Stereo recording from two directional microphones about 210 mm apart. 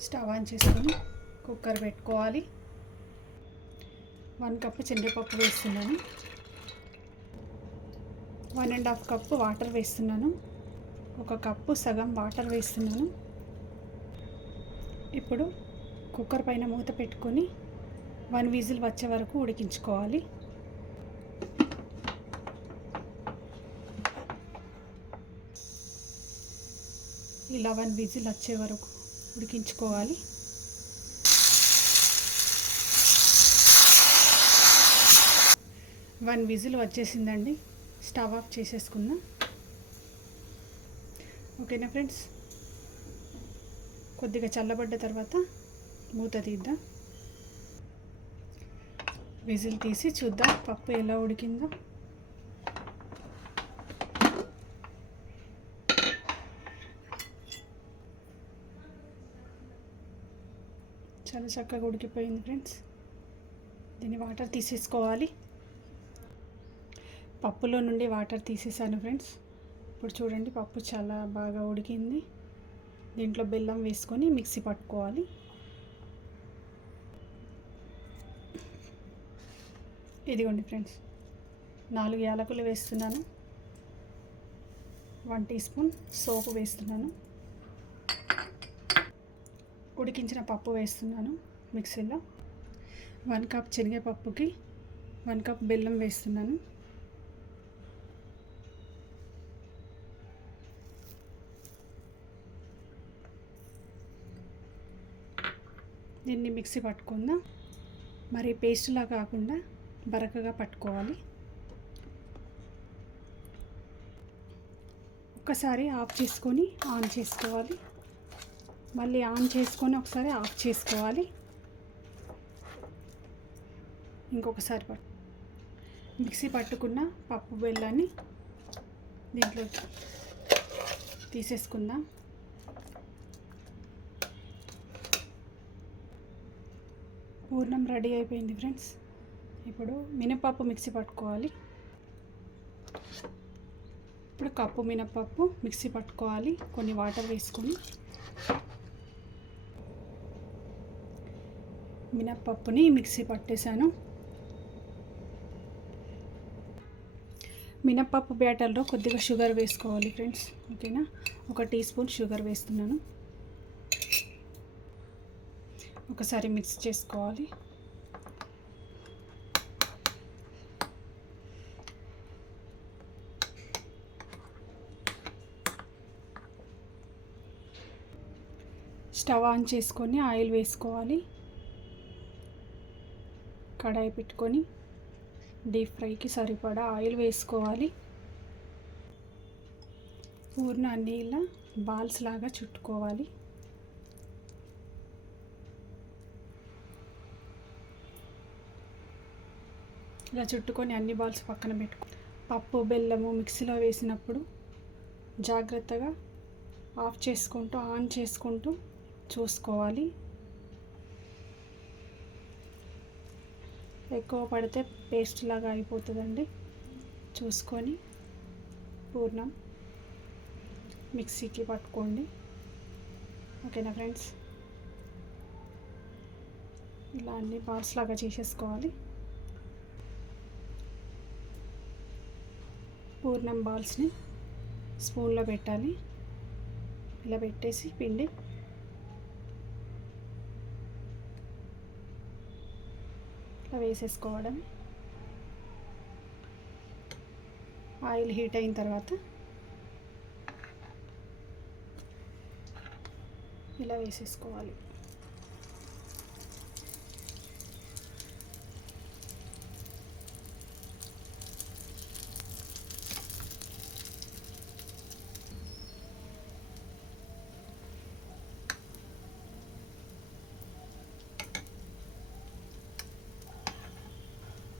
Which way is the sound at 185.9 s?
25° right (ahead or behind).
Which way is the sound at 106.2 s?
40° right (ahead or behind).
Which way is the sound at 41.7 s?
40° right (ahead or behind).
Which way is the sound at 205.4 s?
30° right (ahead or behind).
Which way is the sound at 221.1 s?
30° right (ahead or behind).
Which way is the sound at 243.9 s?
25° right (ahead or behind).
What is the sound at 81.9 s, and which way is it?
A woman's voice, 35° right (ahead or behind).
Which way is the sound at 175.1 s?
5° left (ahead or behind).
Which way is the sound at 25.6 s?
10° left (ahead or behind).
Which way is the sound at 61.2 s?
35° right (ahead or behind).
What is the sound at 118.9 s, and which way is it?
Speech, 30° right (ahead or behind).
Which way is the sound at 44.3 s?
40° right (ahead or behind).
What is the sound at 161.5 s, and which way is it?
A woman's voice, 30° right (ahead or behind).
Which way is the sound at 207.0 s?
30° right (ahead or behind).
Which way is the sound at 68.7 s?
30° right (ahead or behind).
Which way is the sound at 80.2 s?
35° right (ahead or behind).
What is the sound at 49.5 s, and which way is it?
A woman's voice, 35° right (ahead or behind).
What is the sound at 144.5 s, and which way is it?
A woman's voice, 30° right (ahead or behind).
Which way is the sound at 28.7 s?
10° left (ahead or behind).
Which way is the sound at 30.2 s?
10° left (ahead or behind).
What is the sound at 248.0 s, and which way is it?
A woman's voice, 30° right (ahead or behind).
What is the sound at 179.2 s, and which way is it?
A woman's voice, 30° right (ahead or behind).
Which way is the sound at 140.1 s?
35° right (ahead or behind).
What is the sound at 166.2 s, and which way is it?
A woman's voice, 30° right (ahead or behind).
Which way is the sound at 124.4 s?
35° right (ahead or behind).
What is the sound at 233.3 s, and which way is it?
A woman's voice, 30° right (ahead or behind).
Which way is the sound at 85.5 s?
40° right (ahead or behind).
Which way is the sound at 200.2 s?
30° right (ahead or behind).